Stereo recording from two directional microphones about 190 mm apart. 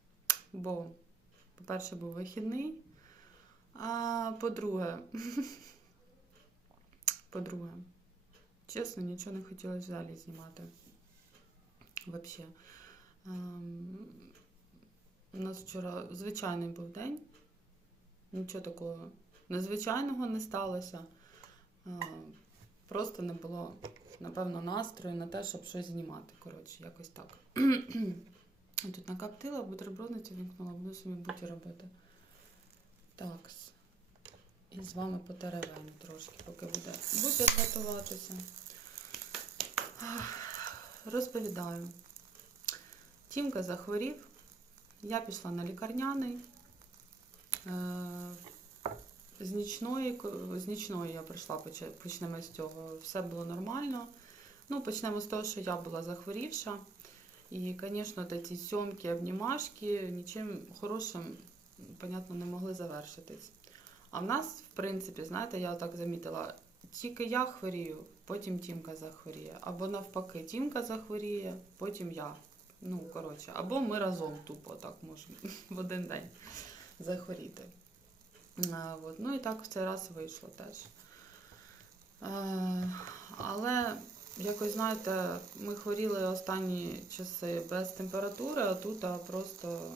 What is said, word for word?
Бо, по-перше, був вихідний, а по-друге, по-друге, чесно, нічого не хотілося взагалі знімати. Взагалі. У нас вчора звичайний був день, нічого такого незвичайного не сталося. Просто не було, напевно, настрою на те, щоб щось знімати. Коротше, якось так. Тут накоптила, бутербродницю вімкнула, буду собі буті робити. Так. І з вами потеревені трошки, поки буде бутер готуватися. Розповідаю. Тімка захворів. Я пішла на лікарняний. З нічної, з нічної я прийшла, почнемо з цього. Все було нормально. Ну, почнемо з того, що я була захворівша. І, звісно, ці сьомки, обнімашки нічим хорошим, понятно, не могли завершитись. А в нас, в принципі, знаєте, я так замітила, тільки я хворію, потім Тімка захворіє. Або навпаки, Тімка захворіє, потім я. Ну, коротше, або ми разом тупо так можемо в один день захворіти. А, от. Ну і так в цей раз вийшло теж. А, але, якось, знаєте, ми хворіли останні часи без температури, а тут а просто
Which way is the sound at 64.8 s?
15° left (ahead or behind).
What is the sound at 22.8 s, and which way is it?
Speech, 20° left (ahead or behind).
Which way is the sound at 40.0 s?
15° left (ahead or behind).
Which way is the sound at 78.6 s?
20° left (ahead or behind).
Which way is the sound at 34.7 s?
25° left (ahead or behind).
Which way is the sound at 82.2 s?
20° left (ahead or behind).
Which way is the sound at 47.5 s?
15° left (ahead or behind).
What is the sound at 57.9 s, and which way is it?
Speech, 15° left (ahead or behind).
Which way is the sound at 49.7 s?
15° left (ahead or behind).